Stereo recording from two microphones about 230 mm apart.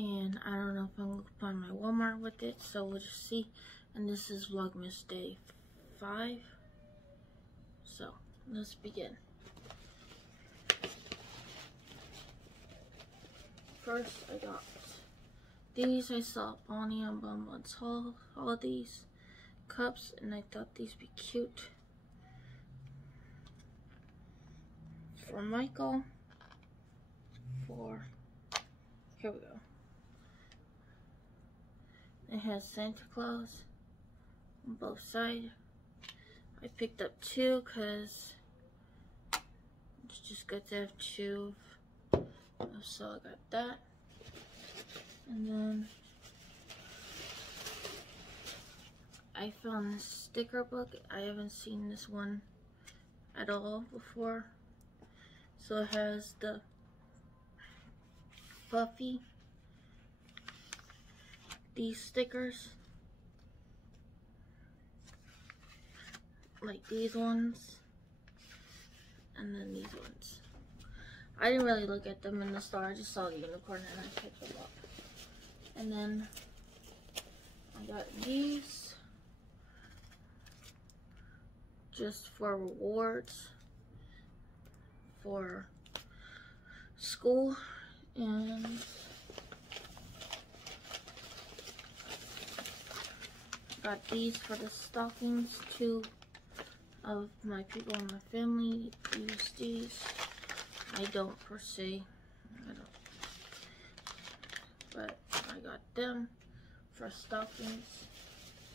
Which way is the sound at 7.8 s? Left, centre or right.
Centre.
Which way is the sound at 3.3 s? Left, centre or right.
Centre.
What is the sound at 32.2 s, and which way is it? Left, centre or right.
Speech, centre.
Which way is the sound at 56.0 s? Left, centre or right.
Centre.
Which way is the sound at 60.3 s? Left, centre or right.
Centre.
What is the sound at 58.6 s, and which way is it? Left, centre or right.
Speech, centre.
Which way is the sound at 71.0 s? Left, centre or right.
Centre.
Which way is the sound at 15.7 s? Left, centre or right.
Centre.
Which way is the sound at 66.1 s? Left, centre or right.
Centre.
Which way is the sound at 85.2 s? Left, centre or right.
Centre.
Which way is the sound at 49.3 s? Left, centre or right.
Centre.